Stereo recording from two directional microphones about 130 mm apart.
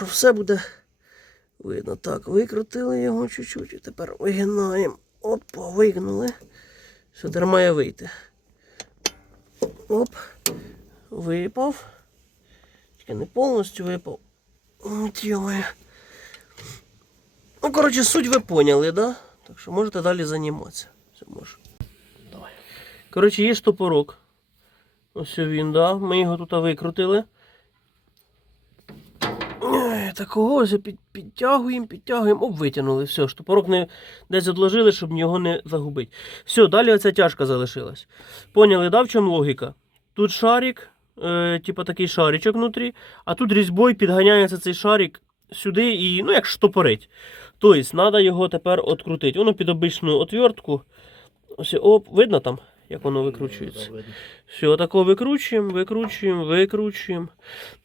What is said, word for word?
все буде видно. Так, викрутили його чуть-чуть і тепер вигинаємо. Опа, вигнули. Сюди має вийти. Оп, випав. Тільки не повністю випав. От його. Ну, коротше, суть ви поняли, да? Так що можете далі займатися. Все, може. Давай. Коротше, є стопорок. Ось він, да. Ми його тут викрутили. Такого ось під, підтягуємо, підтягуємо, оп, витягнули. Все, штопорок не десь відложили, щоб його не загубити. Все, далі оця тяжка залишилась. Поняли, да, в чому логіка? Тут шарик, е, типу такий шаричок внутрі, а тут різьбою підганяється цей шарик сюди і, ну, як штопорить. Тобто, треба його тепер відкрутити. Воно під обичну отвертку. Ось, оп, видно там, як воно викручується? Все, отако викручуємо, викручуємо, викручуємо.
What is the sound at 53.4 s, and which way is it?
Speech, 35° left (ahead or behind).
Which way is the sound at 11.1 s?
10° left (ahead or behind).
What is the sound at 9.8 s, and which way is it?
Speech, 30° left (ahead or behind).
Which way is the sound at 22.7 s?
35° left (ahead or behind).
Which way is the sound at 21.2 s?
40° left (ahead or behind).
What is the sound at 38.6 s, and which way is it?
Speech, 35° left (ahead or behind).